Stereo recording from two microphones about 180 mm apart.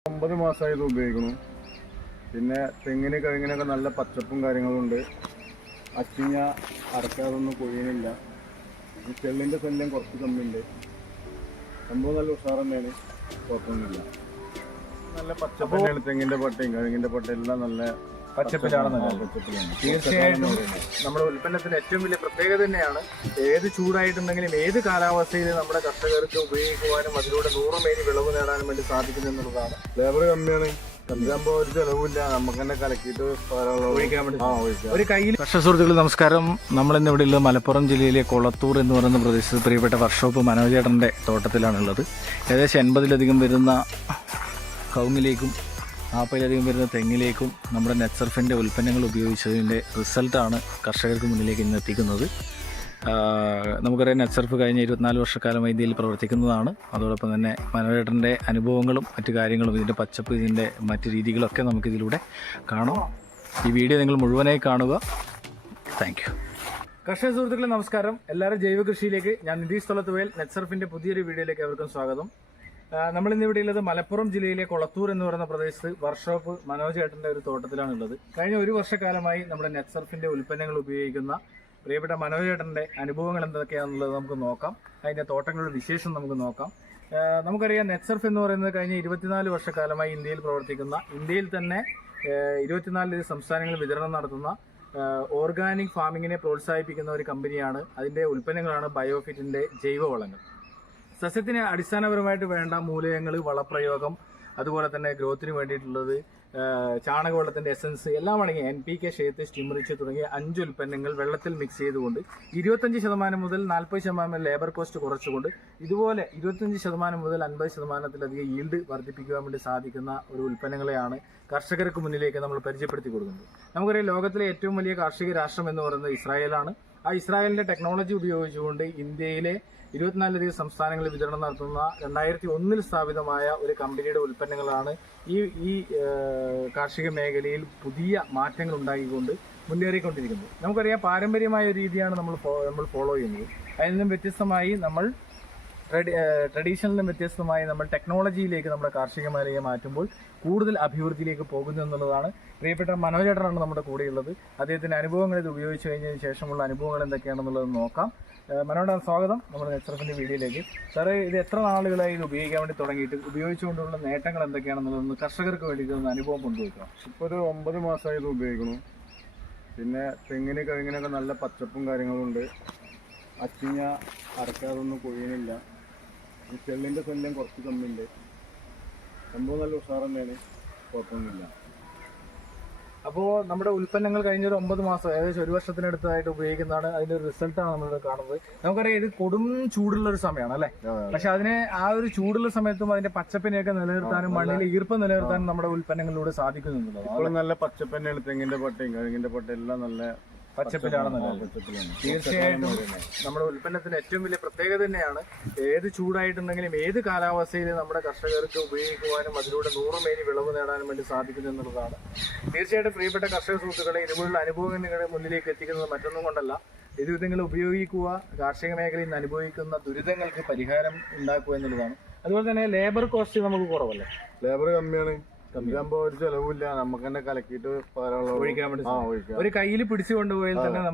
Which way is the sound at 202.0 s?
45° left (ahead or behind).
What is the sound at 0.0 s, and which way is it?
Speech, centre (ahead or behind).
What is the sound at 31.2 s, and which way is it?
Speech, centre (ahead or behind).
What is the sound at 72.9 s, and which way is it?
A man's voice, 10° left (ahead or behind).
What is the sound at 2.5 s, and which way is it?
Speech, centre (ahead or behind).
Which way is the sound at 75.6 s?
5° right (ahead or behind).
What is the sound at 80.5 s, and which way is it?
Speech, 25° right (ahead or behind).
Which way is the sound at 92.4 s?
Centre (ahead or behind).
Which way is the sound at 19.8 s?
45° left (ahead or behind).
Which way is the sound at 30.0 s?
35° left (ahead or behind).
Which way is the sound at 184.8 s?
20° right (ahead or behind).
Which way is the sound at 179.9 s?
25° right (ahead or behind).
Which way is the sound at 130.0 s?
30° right (ahead or behind).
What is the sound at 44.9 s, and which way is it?
Speech, centre (ahead or behind).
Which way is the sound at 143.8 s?
30° right (ahead or behind).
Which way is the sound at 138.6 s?
10° right (ahead or behind).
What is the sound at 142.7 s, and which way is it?
Speech, 10° right (ahead or behind).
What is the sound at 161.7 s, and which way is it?
Speech, 10° right (ahead or behind).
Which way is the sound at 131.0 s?
Centre (ahead or behind).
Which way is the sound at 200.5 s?
10° left (ahead or behind).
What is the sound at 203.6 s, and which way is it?
Speech, 15° right (ahead or behind).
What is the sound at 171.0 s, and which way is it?
Speech, 10° right (ahead or behind).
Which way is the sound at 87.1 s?
40° right (ahead or behind).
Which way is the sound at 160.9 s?
20° right (ahead or behind).